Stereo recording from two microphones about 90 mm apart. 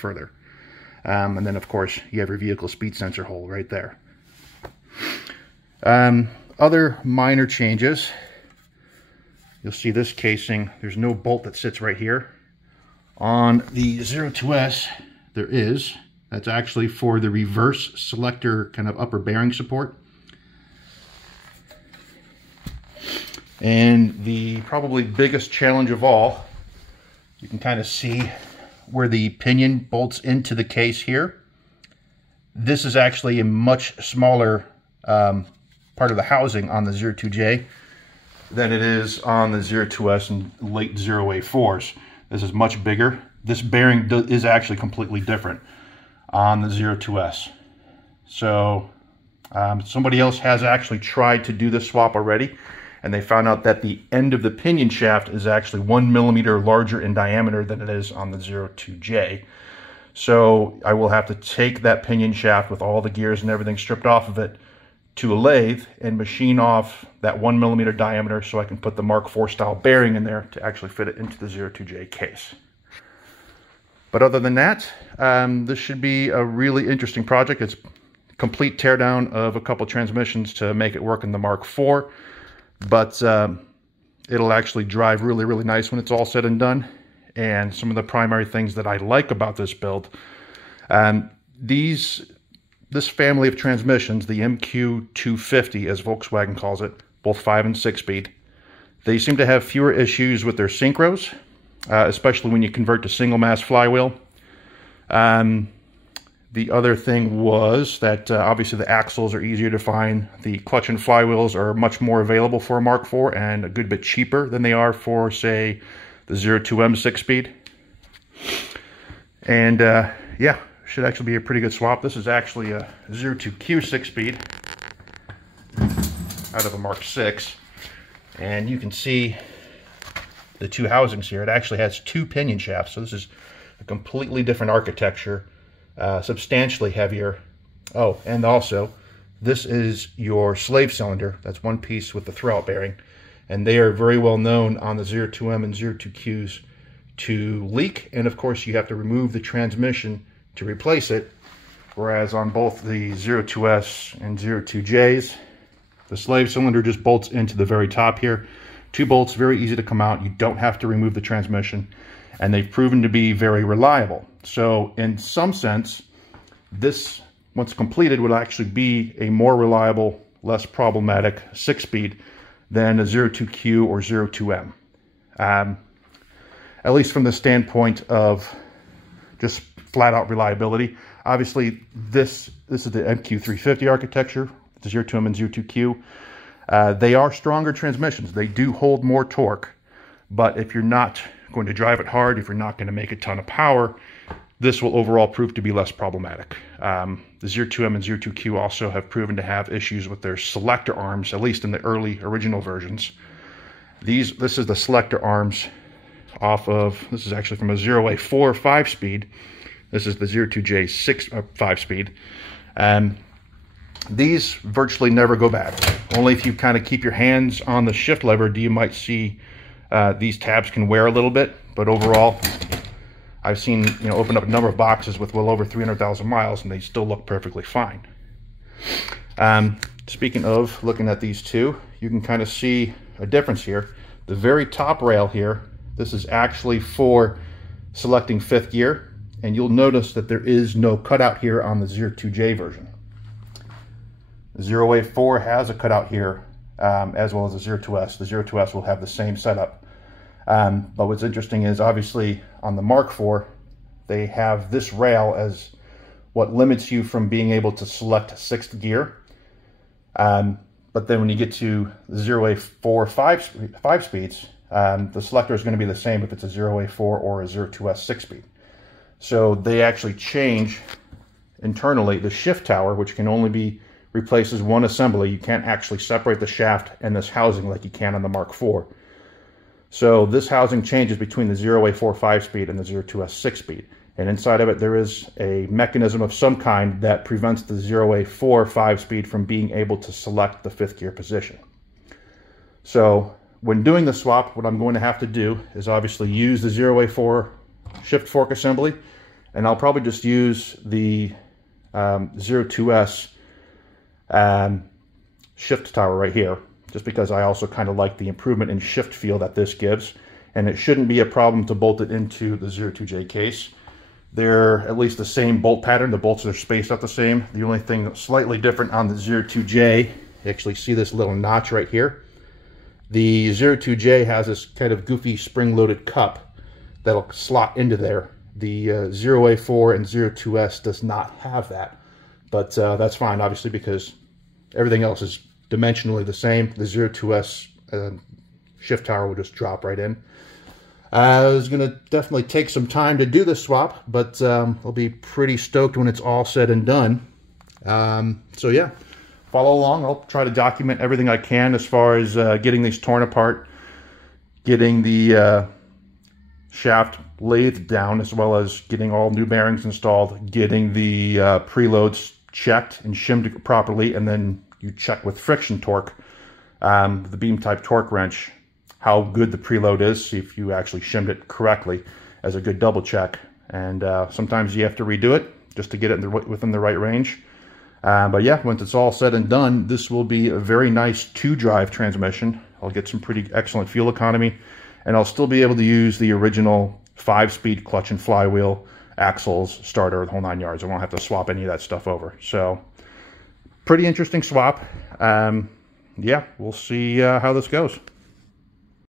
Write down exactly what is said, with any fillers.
further. Um, and then, of course, you have your vehicle speed sensor hole right there. Um, other minor changes, you'll see this casing, there's no bolt that sits right here. On the Zero two S, there is. That's actually for the reverse selector kind of upper bearing support. And the probably biggest challenge of all, you can kind of see where the pinion bolts into the case here. This is actually a much smaller um, part of the housing on the Zero two J than it is on the Zero two S and late Zero A fours. This is much bigger. This bearing do, is actually completely different on the Zero two S. So um, somebody else has actually tried to do this swap already, and they found out that the end of the pinion shaft is actually one millimeter larger in diameter than it is on the Zero two J. So I will have to take that pinion shaft with all the gears and everything stripped off of it to a lathe and machine off that one millimeter diameter so I can put the Mark four style bearing in there to actually fit it into the Zero two J case. But other than that, um, this should be a really interesting project. It's a complete teardown of a couple transmissions to make it work in the Mark four. But um, it'll actually drive really, really nice when it's all said and done. And some of the primary things that I like about this build, um, these, this family of transmissions, the M Q two fifty, as Volkswagen calls it, both five and six speed, they seem to have fewer issues with their synchros, uh, especially when you convert to single mass flywheel. Um, The other thing was that uh, obviously the axles are easier to find. The clutch and flywheels are much more available for a Mark four and a good bit cheaper than they are for, say, the Zero two M six speed. And uh, yeah, should actually be a pretty good swap. This is actually a Zero two Q six speed out of a Mark six. And you can see the two housings here. It actually has two pinion shafts. So this is a completely different architecture. Uh, substantially heavier. Oh, and also, this is your slave cylinder. That's one piece with the throwout bearing. And they are very well known on the Zero two M and Zero two Qs to leak. And of course, you have to remove the transmission to replace it. Whereas on both the Zero two S and Zero two Js, the slave cylinder just bolts into the very top here. Two bolts, very easy to come out. You don't have to remove the transmission. And they've proven to be very reliable. So in some sense, this, once completed, would actually be a more reliable, less problematic six-speed than a Zero two Q or Zero two M. Um, at least from the standpoint of just flat-out reliability. Obviously, this, this is the M Q three fifty architecture, the Zero two M and Zero two Q. Uh, they are stronger transmissions. They do hold more torque. But if you're not going to drive it hard, if you're not going to make a ton of power, this will overall prove to be less problematic. Um, the Zero two M and Zero two Q also have proven to have issues with their selector arms, at least in the early original versions. These, this is the selector arms off of, this is actually from a zero A four five speed. This is the zero two J six uh, five speed. And these virtually never go bad. Only if you kind of keep your hands on the shift lever do you might see uh, these tabs can wear a little bit. But overall, I've seen, you know, open up a number of boxes with well over three hundred thousand miles and they still look perfectly fine. Um, speaking of looking at these two, you can kind of see a difference here. The very top rail here, this is actually for selecting fifth gear, and you'll notice that there is no cutout here on the zero two J version. The zero A four has a cutout here, um, as well as the zero two S. The zero two S will have the same setup. Um, but what's interesting is obviously on the Mark four, they have this rail as what limits you from being able to select sixth gear. Um, but then when you get to the zero A four five, five speeds, um, the selector is going to be the same if it's a zero A four or a zero two S six speed. So they actually change internally the shift tower, which can only be replaced as one assembly. You can't actually separate the shaft and this housing like you can on the Mark four. So this housing changes between the zero A four five speed and the zero two S six speed. And inside of it, there is a mechanism of some kind that prevents the zero A four five speed from being able to select the fifth gear position. So when doing the swap, what I'm going to have to do is obviously use the zero A four shift fork assembly, and I'll probably just use the um, zero two S um, shift tower right here, just because I also kind of like the improvement in shift feel that this gives. And it shouldn't be a problem to bolt it into the zero two J case. They're at least the same bolt pattern. The bolts are spaced out the same. The only thing that's slightly different on the zero two J, you actually see this little notch right here. The zero two J has this kind of goofy spring-loaded cup that'll slot into there. The uh, zero A four and zero two S does not have that. But uh, that's fine, obviously, because everything else is dimensionally the same. The zero two S uh, shift tower will just drop right in. Uh, it's going to definitely take some time to do this swap, but um, I'll be pretty stoked when it's all said and done. Um, so yeah, follow along. I'll try to document everything I can as far as uh, getting these torn apart, getting the uh, shaft lathed down, as well as getting all new bearings installed, getting the uh, preloads checked and shimmed properly, and then you check with friction torque, um, the beam type torque wrench, how good the preload is, see if you actually shimmed it correctly as a good double check. And uh, sometimes you have to redo it just to get it in the, within the right range. Uh, but yeah, once it's all said and done, this will be a very nice two-drive transmission. I'll get some pretty excellent fuel economy, and I'll still be able to use the original five-speed clutch and flywheel, axles, starter, the whole nine yards. I won't have to swap any of that stuff over. So pretty interesting swap. Um, yeah, we'll see uh, how this goes.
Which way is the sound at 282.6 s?
55° left (ahead or behind).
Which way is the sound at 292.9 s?
30° left (ahead or behind).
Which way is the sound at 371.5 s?
35° left (ahead or behind).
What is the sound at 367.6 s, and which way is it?
Speech, 40° left (ahead or behind).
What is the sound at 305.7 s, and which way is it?
Speech, 55° left (ahead or behind).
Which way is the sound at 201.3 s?
10° left (ahead or behind).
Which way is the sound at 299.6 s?
45° left (ahead or behind).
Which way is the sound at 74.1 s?
50° left (ahead or behind).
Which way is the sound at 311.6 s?
60° left (ahead or behind).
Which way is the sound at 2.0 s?
25° left (ahead or behind).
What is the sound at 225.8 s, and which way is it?
Speech, 35° left (ahead or behind).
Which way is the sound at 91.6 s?
15° left (ahead or behind).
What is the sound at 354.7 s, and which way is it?
Speech, 40° left (ahead or behind).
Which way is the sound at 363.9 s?
30° left (ahead or behind).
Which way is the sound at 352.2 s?
35° left (ahead or behind).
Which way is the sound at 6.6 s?
35° left (ahead or behind).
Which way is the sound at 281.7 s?
45° left (ahead or behind).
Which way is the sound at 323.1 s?
50° left (ahead or behind).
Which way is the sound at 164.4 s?
10° left (ahead or behind).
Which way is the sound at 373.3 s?
30° left (ahead or behind).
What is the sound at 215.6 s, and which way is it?
Speech, 35° left (ahead or behind).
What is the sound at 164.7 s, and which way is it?
Speech, 30° left (ahead or behind).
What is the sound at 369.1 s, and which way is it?
Speech, 30° left (ahead or behind).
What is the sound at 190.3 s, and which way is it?
Speech, 5° left (ahead or behind).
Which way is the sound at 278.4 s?
50° left (ahead or behind).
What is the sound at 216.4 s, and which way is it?
Speech, 45° left (ahead or behind).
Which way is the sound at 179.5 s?
35° left (ahead or behind).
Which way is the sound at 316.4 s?
90° left.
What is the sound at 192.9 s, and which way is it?
Speech, 20° left (ahead or behind).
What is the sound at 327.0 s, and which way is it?
Speech, 50° left (ahead or behind).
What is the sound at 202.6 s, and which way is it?
Speech, 5° left (ahead or behind).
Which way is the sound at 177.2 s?
45° left (ahead or behind).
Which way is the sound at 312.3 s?
50° left (ahead or behind).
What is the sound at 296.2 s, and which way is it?
Speech, 75° left (ahead or behind).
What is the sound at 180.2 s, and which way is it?
Speech, 20° left (ahead or behind).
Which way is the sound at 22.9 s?
90° left.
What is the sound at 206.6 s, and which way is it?
Speech, 30° left (ahead or behind).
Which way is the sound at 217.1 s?
15° left (ahead or behind).